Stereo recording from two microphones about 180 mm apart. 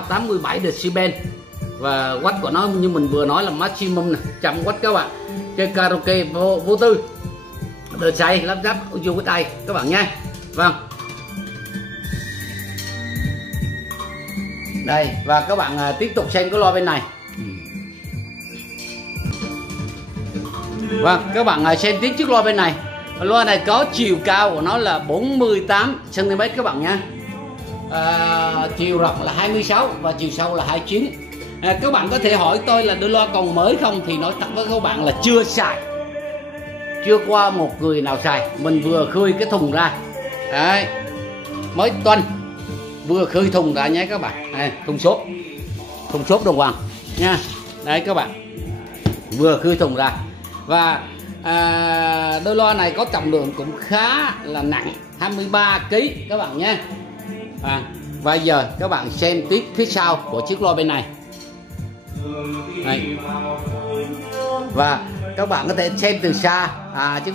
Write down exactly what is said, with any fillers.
tám mươi bảy decibel. Và watt của nó như mình vừa nói là maximum này, một trăm watt các bạn. Chơi karaoke vô, vô tư. Được chạy lắp ráp vô cái tay các bạn nha. Vâng. Đây, và các bạn uh, tiếp tục xem cái loa bên này. Vâng, các bạn uh, xem tiếp chiếc loa bên này. Loa này có chiều cao của nó là bốn mươi tám xăng ti mét các bạn nha. À, chiều rộng là hai mươi sáu và chiều sâu là hai mươi chín. À, các bạn có thể hỏi tôi là đôi loa còn mới không, thì nói thật với các bạn là chưa xài, chưa qua một người nào xài. Mình vừa khơi cái thùng ra đấy, mới tuần vừa khơi thùng ra nhé các bạn. Đây, thùng xốp, thùng xốp đồng hoàng nha. Đấy các bạn, vừa khơi thùng ra. Và à, đôi loa này có trọng lượng cũng khá là nặng, hai mươi ba ki lô gam các bạn nhé. À, và giờ các bạn xem tiếp phía sau của chiếc loa bên này. Đây. Và các bạn có thể xem từ xa à, chiếc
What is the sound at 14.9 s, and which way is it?
Speech, 15° left (ahead or behind).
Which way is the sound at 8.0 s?
10° left (ahead or behind).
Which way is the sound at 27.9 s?
25° left (ahead or behind).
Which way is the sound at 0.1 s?
10° left (ahead or behind).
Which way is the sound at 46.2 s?
15° left (ahead or behind).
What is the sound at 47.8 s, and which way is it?
Speech, centre (ahead or behind).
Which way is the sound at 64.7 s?
15° left (ahead or behind).